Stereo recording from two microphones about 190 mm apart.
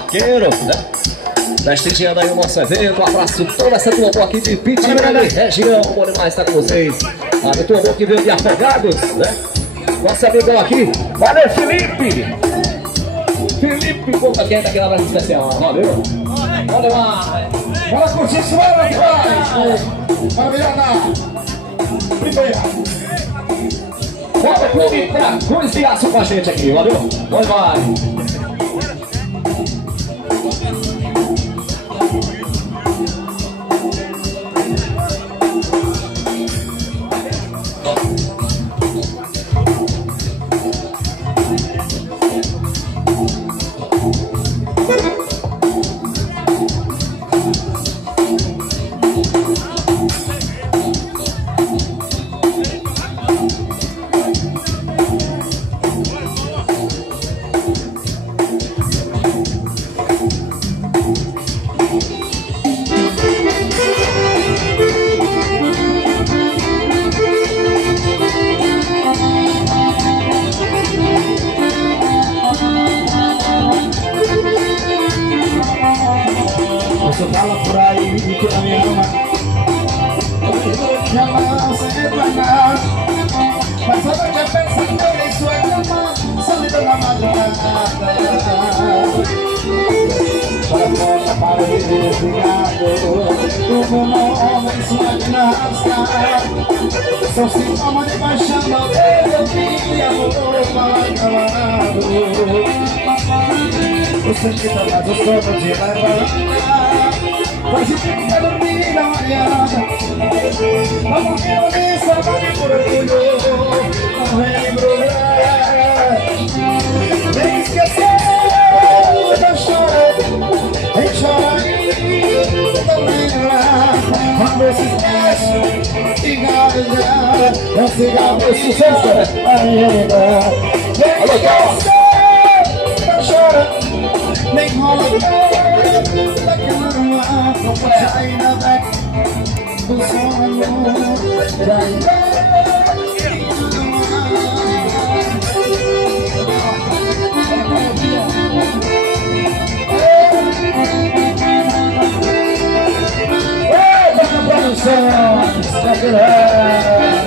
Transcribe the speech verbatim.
Queiro, né? Prestigiando aí o nosso evento. Um abraço toda essa tua boa aqui de Pitirama e região. Bom demais estar com vocês. A tua boa que veio de Afogados, né? Nosso amigão aqui. Valeu, Felipe! Felipe, conta quem é daquela abraço especial. Valeu! Olha lá! Bora curtir isso, vai lá atrás! Para na primeira! Bora, clube, pra Cruz de Aço com a gente aqui, valeu? Vai, vai! Você fala por aí que ela me ama, eu digo que ela não se vai nada, mas eu não te penso que eu em sua cama, solidão na madrugada. Para fora, para ele desligado, como um homem em sua de rascar. São sintomas de paixão, meu Deus, e amor mal calado. Você que tá mais gostoso de levantar, mas o que quer dormir não adianta. Não morreu de saudade por orgulho, não lembro. Nem esquecer, eu choro, nem choro e não lembra. Quando se esquece, engaja, não se gaba o sucesso ainda. Nem esquecer, eu choro. Nem rola da cama, já ainda vai do sono, já ainda Eita, produção,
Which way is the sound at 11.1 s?
5° right (ahead or behind).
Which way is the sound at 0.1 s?
50° right (ahead or behind).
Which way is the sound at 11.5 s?
10° left (ahead or behind).